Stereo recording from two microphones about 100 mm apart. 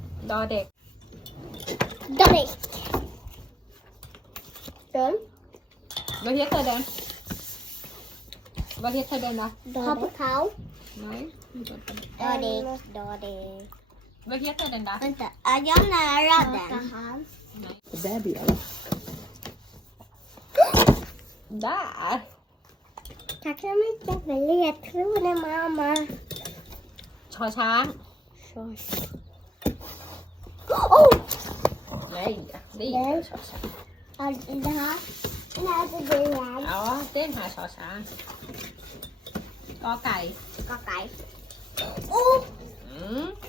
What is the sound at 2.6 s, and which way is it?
Vehicle, 10° left (ahead or behind).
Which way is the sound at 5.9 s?
5° left (ahead or behind).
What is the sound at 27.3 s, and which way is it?
Speech, 45° left (ahead or behind).